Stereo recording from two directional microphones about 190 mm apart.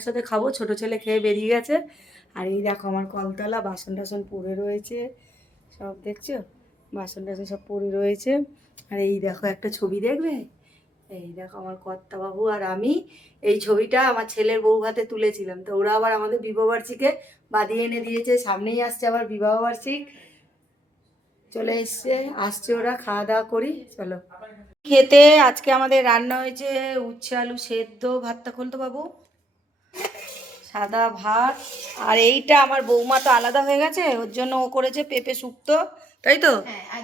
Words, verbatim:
একসাথে খাবো। ছোটো ছেলে খেয়ে বেরিয়ে গেছে। আর এই দেখো আমার কলতলা বাসন টাসন পড়ে রয়েছে সব, দেখছো বাসন টাসন সব পড়ে রয়েছে। আর এই দেখো একটা ছবি দেখবে, এই দেখো আমার কর্তাবাবু আর আমি, এই ছবিটা আমার ছেলের বউ ভাতে তুলেছিলাম। তো ওরা আবার আমাদের বিবাহবার্ষিকে বাদিয়ে এনে দিয়েছে, সামনেই আসছে আবার বিবাহবার্ষিক, চলে এসছে, আসছে ওরা, খাওয়া দাওয়া করি চলো। খেতে আজকে আমাদের রান্না হয়েছে উচ্ছে আলু সেদ্ধ, ভাতটা খুলতো বাবু, সাদা ভাত। আর এইটা আমার বৌমা তো আলাদা হয়ে গেছে, ওর জন্য ও করেছে পেঁপে শুক্তো, তাই তো?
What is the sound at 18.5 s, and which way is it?
A woman's voice, 25° left (ahead or behind).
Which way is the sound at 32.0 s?
15° left (ahead or behind).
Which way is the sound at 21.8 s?
30° left (ahead or behind).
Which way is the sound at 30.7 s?
5° right (ahead or behind).